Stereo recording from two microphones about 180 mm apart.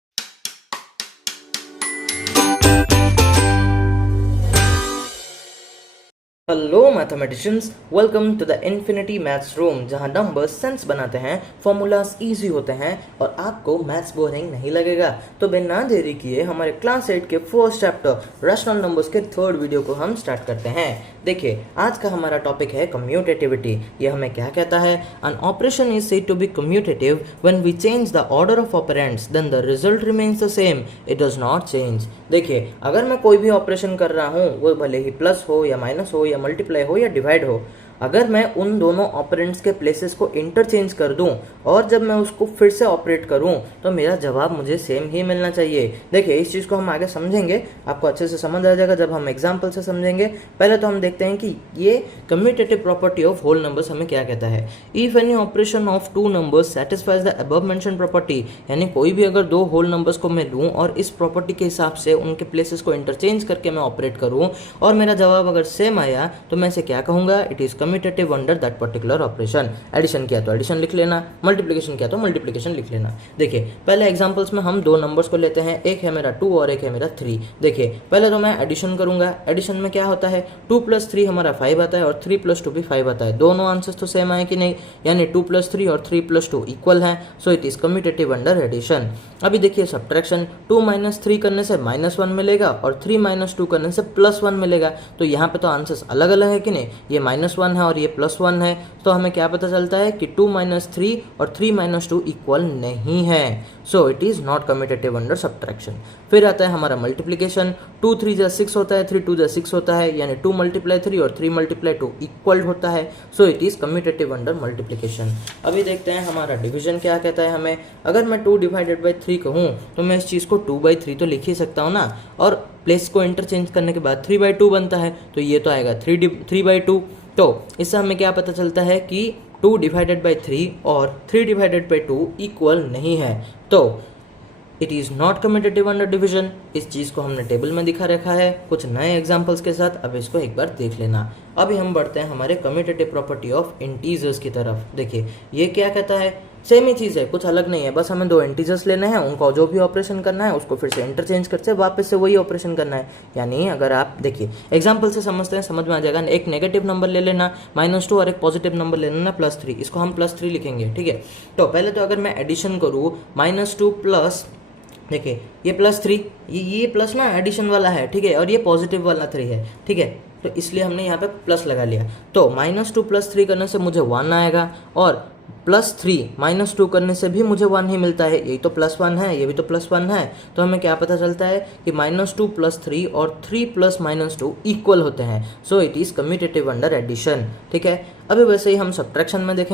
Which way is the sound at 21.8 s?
15° left (ahead or behind).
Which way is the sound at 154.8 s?
35° left (ahead or behind).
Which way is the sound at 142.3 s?
40° left (ahead or behind).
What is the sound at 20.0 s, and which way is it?
Speech, centre (ahead or behind).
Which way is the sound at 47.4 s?
15° left (ahead or behind).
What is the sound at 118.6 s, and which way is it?
Speech, 20° left (ahead or behind).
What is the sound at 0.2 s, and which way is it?
Music, centre (ahead or behind).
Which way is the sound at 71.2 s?
25° left (ahead or behind).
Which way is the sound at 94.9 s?
25° left (ahead or behind).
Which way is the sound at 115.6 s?
35° left (ahead or behind).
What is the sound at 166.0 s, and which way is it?
Speech, 40° left (ahead or behind).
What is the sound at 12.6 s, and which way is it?
Speech, 20° left (ahead or behind).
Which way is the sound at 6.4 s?
10° left (ahead or behind).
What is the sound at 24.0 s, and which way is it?
Speech, 10° left (ahead or behind).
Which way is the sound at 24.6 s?
25° left (ahead or behind).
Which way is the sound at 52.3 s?
35° left (ahead or behind).